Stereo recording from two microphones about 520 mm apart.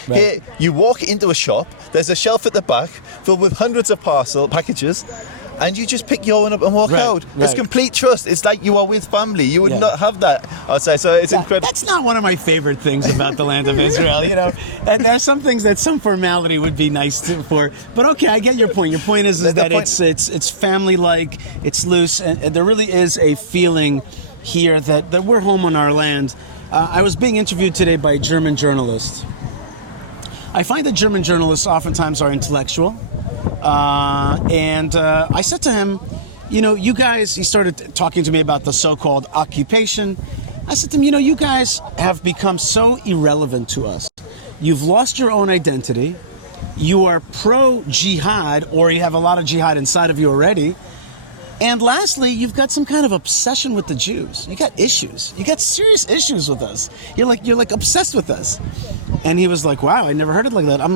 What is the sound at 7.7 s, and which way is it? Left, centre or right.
Speech, left.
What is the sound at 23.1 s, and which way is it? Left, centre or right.
Speech, right.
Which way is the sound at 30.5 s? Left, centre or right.
Right.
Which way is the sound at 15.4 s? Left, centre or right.
Right.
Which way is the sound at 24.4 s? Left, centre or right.
Right.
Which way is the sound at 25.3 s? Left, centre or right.
Right.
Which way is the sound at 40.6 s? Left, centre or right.
Right.